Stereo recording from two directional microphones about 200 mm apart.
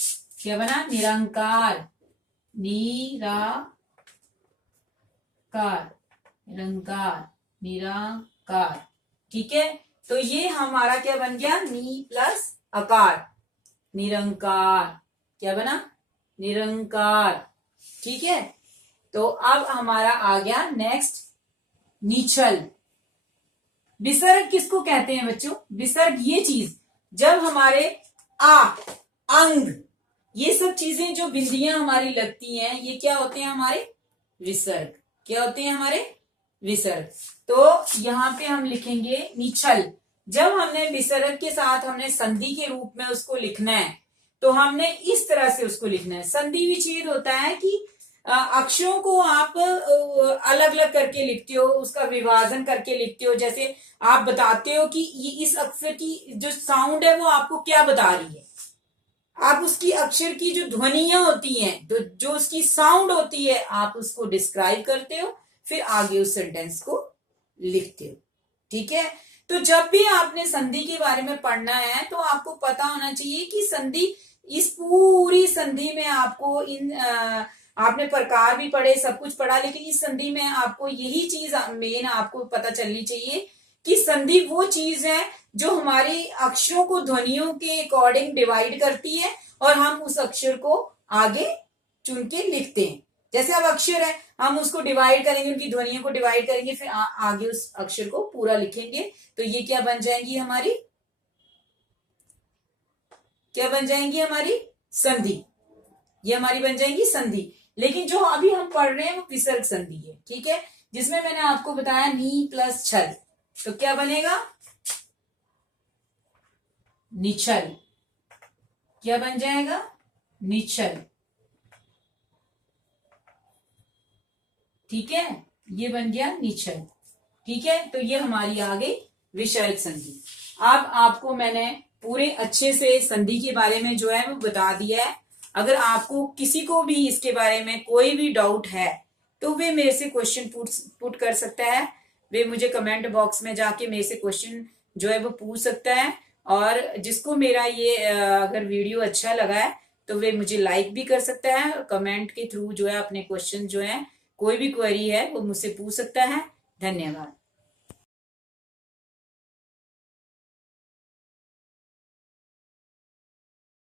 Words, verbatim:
क्या बना, निरंकार, निराकार, निरंकार, निराकार। ठीक है, तो ये हमारा क्या बन गया, नी प्लस अकार, निरंकार। क्या बना, निरंकार। ठीक है, तो अब हमारा आ गया नेक्स्ट निश्चल। विसर्ग किसको कहते हैं बच्चों, विसर्ग ये चीज जब हमारे आ, अंग, ये सब चीजें जो बिंदियां हमारी लगती हैं, ये क्या होते हैं हमारे विसर्ग। क्या होते हैं हमारे विसर्ग। तो यहां पे हम लिखेंगे निश्चल। जब हमने विसर्ग के साथ हमने संधि के रूप में उसको लिखना है तो हमने इस तरह से उसको लिखना है। संधि विच्छेद होता है कि अक्षरों को आप अलग अलग करके लिखते हो, उसका विभाजन करके लिखते हो। जैसे आप बताते हो कि ये इस अक्षर की जो साउंड है वो आपको क्या बता रही है, आप उसकी अक्षर की जो ध्वनियां होती हैं, तो जो उसकी साउंड होती है, आप उसको डिस्क्राइब करते हो, फिर आगे उस सेंटेंस को लिखते हो। ठीक है, तो जब भी आपने संधि के बारे में पढ़ना है तो आपको पता होना चाहिए कि संधि, इस पूरी संधि में आपको इन आ, आपने प्रकार भी पढ़े, सब कुछ पढ़ा, लेकिन इस संधि में आपको यही चीज मेन आपको पता चलनी चाहिए कि संधि वो चीज है जो हमारी अक्षरों को ध्वनियों के अकॉर्डिंग डिवाइड करती है और हम उस अक्षर को आगे चुन के लिखते हैं। जैसे अब अक्षर है, हम उसको डिवाइड करेंगे, उनकी ध्वनियों को डिवाइड करेंगे, फिर आ, आगे उस अक्षर को पूरा लिखेंगे। तो ये क्या बन जाएंगी हमारी, क्या बन जाएंगी हमारी संधि। ये हमारी बन जाएंगी संधि। लेकिन जो अभी हम पढ़ रहे हैं वो विसर्ग संधि है। ठीक है, जिसमें मैंने आपको बताया नी प्लस छल, तो क्या बनेगा, निश्चल। क्या बन जाएगा, निश्चल। ठीक है, ये बन गया निश्चल। ठीक है, तो ये हमारी आ गई विसर्ग संधि। अब आपको मैंने पूरे अच्छे से संधि के बारे में जो है वो बता दिया है। अगर आपको किसी को भी इसके बारे में कोई भी डाउट है तो वे मेरे से क्वेश्चन पुट पुट कर सकता है। वे मुझे कमेंट बॉक्स में जाके मेरे से क्वेश्चन जो है वो पूछ सकता है। और जिसको मेरा ये अगर वीडियो अच्छा लगा है तो वे मुझे लाइक भी कर सकता है और कमेंट के थ्रू जो है अपने क्वेश्चन जो है, कोई भी क्वेरी है वो मुझसे पूछ सकता है। धन्यवाद।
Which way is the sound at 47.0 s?
10° right (ahead or behind).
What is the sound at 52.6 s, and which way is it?
A woman's voice, 25° right (ahead or behind).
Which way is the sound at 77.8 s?
15° right (ahead or behind).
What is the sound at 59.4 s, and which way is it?
A woman's voice, 20° right (ahead or behind).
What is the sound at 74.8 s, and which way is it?
Speech, 10° right (ahead or behind).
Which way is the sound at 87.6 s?
20° right (ahead or behind).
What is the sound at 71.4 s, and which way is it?
Speech, 15° right (ahead or behind).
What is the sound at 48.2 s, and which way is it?
A woman's voice, 25° right (ahead or behind).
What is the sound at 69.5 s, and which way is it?
A woman's voice, 15° right (ahead or behind).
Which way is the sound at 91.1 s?
20° right (ahead or behind).